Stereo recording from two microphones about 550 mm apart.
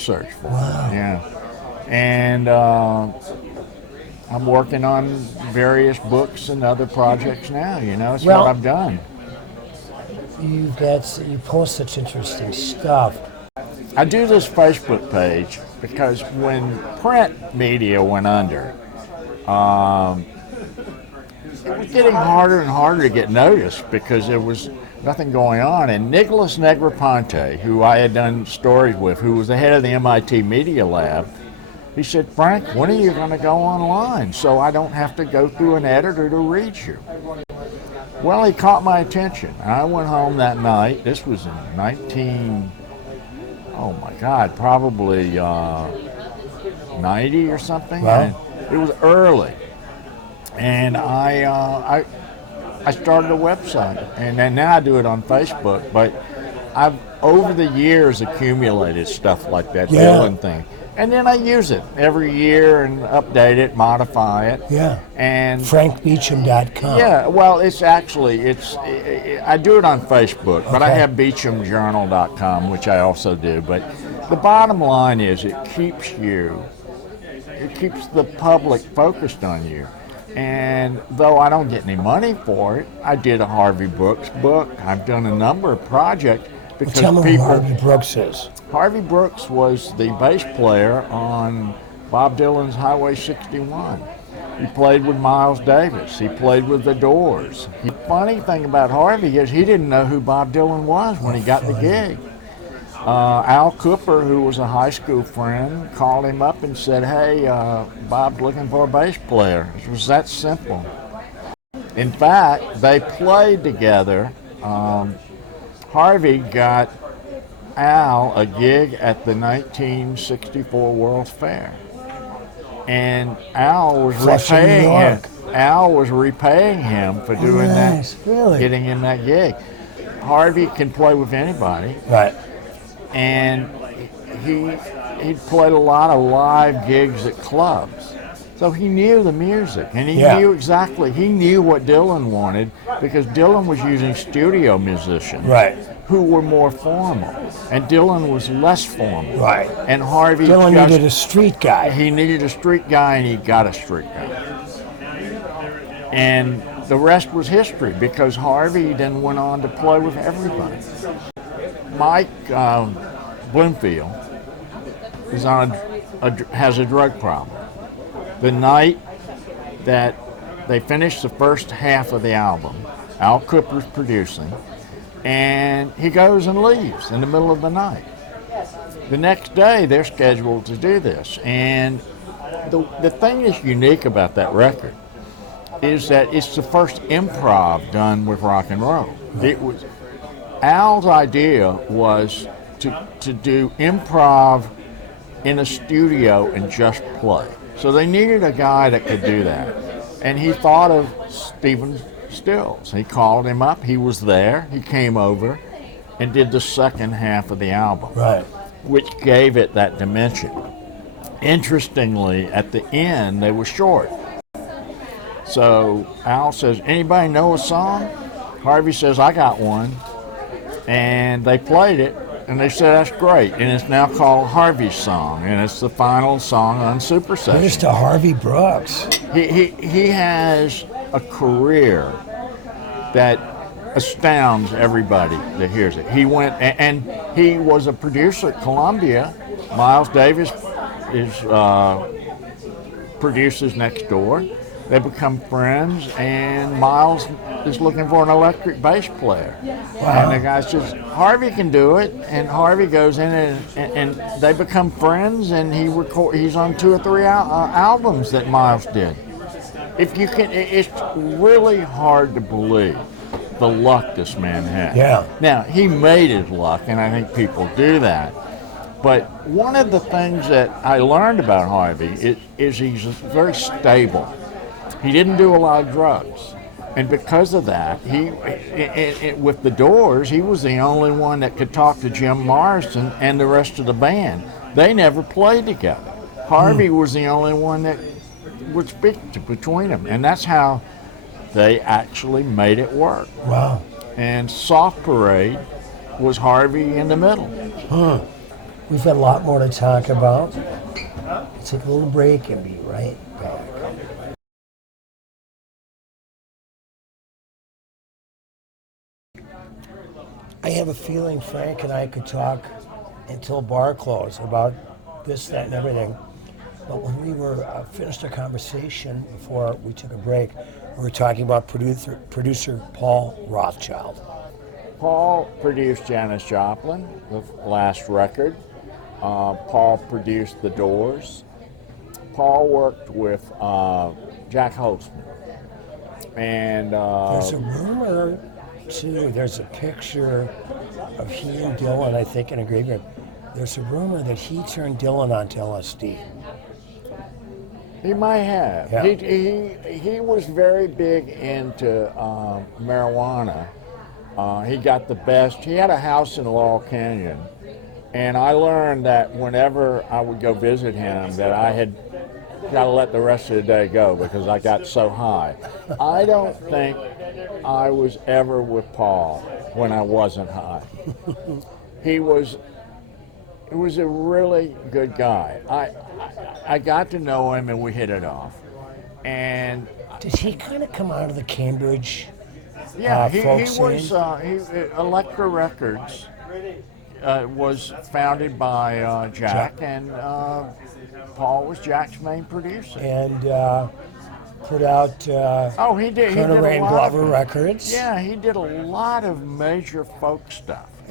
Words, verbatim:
search for. Wow. Yeah. And uh, I'm working on various books and other projects now, you know. It's well, what I've done. You've got, you post such interesting stuff. I do this Facebook page because when print media went under, um, it was getting harder and harder to get noticed because there was nothing going on. And Nicholas Negroponte, who I had done stories with, who was the head of the M I T Media Lab, he said, Frank, when are you going to go online so I don't have to go through an editor to read you? Well, he caught my attention. I went home that night. This was in nineteen, oh my God, probably uh, ninety or something. Wow. And it was early. And I, uh, I, I started a website, and then now I do it on Facebook. But I've over the years accumulated stuff like that, yeah. Dylan thing, and then I use it every year and update it, modify it. Yeah. And frank beecham dot com. Yeah. Well, it's actually it's it, I do it on Facebook, okay. But I have beecham journal dot com, which I also do. But the bottom line is, it keeps you, it keeps the public focused on you. And though I don't get any money for it, I did a Harvey Brooks book. I've done a number of projects because well, tell people. Tell me who Harvey Brooks is. Harvey Brooks was the bass player on Bob Dylan's Highway sixty-one. He played with Miles Davis. He played with The Doors. The funny thing about Harvey is he didn't know who Bob Dylan was when he got the gig. Uh, Al Cooper, who was a high school friend, called him up and said, hey, uh, Bob's looking for a bass player. It was that simple. In fact, they played together. Um, Harvey got Al a gig at the nineteen sixty-four World's Fair. And Al was Flushing, repaying him. Al was repaying him for doing oh, nice. that, really? Getting him that gig. Harvey can play with anybody. Right. And he he played a lot of live gigs at clubs, so he knew the music, and he yeah. knew exactly. He knew what Dylan wanted because Dylan was using studio musicians, right, who were more formal, and Dylan was less formal, right. And Harvey Dylan just, needed a street guy. He needed a street guy, and he got a street guy, and the rest was history because Harvey then went on to play with everybody. Mike um, Bloomfield is on a, a, has a drug problem. The night that they finished the first half of the album, Al Cooper's producing, and he goes and leaves in the middle of the night. The next day, they're scheduled to do this. And the, the thing that's unique about that record is that it's the first improv done with rock and roll. It was... Al's idea was to to do improv in a studio and just play. So they needed a guy that could do that. And he thought of Stephen Stills. He called him up. He was there. He came over. and did the second half of the album, right, which gave it that dimension. Interestingly, at the end, they were short. So Al says, anybody know a song? Harvey says, I got one. And they played it, and they said, that's great. And it's now called Harvey's Song, and it's the final song on Super Sessions. Here's to Harvey Brooks. He, he, he has a career that astounds everybody that hears it. He went, and, and he was a producer at Columbia. Miles Davis is uh, produces next door. They become friends, and Miles is looking for an electric bass player. Wow. And the guy says, Harvey can do it, and Harvey goes in, and, and, and they become friends, and he record, he's on two or three al- uh, albums that Miles did. If you can, it's really hard to believe the luck this man had. Yeah. Now, he made his luck, and I think people do that. But one of the things that I learned about Harvey is, is he's very stable. He didn't do a lot of drugs. And because of that, he it, it, with the Doors, he was the only one that could talk to Jim Morrison and the rest of the band. They never played together. Harvey mm. was the only one that would speak to, between them. And that's how they actually made it work. Wow. And Soft Parade was Harvey in the middle. Huh. We've got a lot more to talk about. Let's take a little break and be right back. I have a feeling Frank and I could talk until bar close about this, that, and everything. But when we were uh, finished our conversation before we took a break, we were talking about producer producer Paul Rothchild. Paul produced Janis Joplin, the last record. Uh, Paul produced The Doors. Paul worked with uh, Jack Holtzman. And uh, there's a rumor, too, there's a picture of he and Dylan, I think, in a graveyard. There's a rumor that he turned Dylan onto L S D. He might have. Yeah. He, he he was very big into um, marijuana. Uh, he got the best. He had a house in Laurel Canyon. And I learned that whenever I would go visit him, that I had got to let the rest of the day go because I got so high. I don't think I was ever with Paul when I wasn't high. He was he was a really good guy. I, I I got to know him and we hit it off. And did he kind of come out of the Cambridge? Yeah, uh, he, he was uh, he, Elektra Records. Uh, was founded by uh, Jack, Jack, and uh, Paul was Jack's main producer. And uh, put out uh, oh, he did. Colonel Rain Glover Records. Yeah, he did a lot of major folk stuff.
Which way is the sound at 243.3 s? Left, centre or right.
Left.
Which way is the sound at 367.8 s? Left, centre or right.
Left.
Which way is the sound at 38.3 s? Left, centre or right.
Left.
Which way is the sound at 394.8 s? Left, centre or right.
Right.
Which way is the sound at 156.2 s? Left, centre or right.
Left.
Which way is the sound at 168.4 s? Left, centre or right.
Left.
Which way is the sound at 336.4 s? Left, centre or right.
Left.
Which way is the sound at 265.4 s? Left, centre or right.
Left.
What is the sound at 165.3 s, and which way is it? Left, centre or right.
A man's voice, left.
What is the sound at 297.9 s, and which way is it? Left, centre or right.
Speech, right.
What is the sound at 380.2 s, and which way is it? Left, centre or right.
Speech, right.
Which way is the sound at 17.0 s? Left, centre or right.
Left.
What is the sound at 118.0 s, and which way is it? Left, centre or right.
A man's voice, left.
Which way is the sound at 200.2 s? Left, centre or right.
Left.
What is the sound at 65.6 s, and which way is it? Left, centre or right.
Speech, right.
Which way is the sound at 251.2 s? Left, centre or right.
Left.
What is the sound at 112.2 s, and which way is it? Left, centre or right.
A man's voice, left.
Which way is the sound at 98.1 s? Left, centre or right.
Left.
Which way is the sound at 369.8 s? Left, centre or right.
Left.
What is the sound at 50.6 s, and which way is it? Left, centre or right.
A man's voice, left.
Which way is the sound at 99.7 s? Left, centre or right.
Left.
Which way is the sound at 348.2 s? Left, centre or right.
Left.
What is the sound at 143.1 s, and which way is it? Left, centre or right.
Speech, left.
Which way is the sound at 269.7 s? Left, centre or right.
Left.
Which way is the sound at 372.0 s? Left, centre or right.
Left.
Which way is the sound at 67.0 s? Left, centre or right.
Left.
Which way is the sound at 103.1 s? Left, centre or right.
Left.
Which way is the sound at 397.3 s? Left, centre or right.
Right.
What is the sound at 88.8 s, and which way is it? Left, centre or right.
Speech, left.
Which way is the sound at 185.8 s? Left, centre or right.
Left.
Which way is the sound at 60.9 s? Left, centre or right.
Left.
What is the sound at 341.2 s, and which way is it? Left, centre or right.
Speech, right.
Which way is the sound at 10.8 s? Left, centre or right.
Right.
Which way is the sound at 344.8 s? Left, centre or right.
Right.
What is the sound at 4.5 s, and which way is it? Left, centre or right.
A man's voice, left.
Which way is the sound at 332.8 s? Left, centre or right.
Left.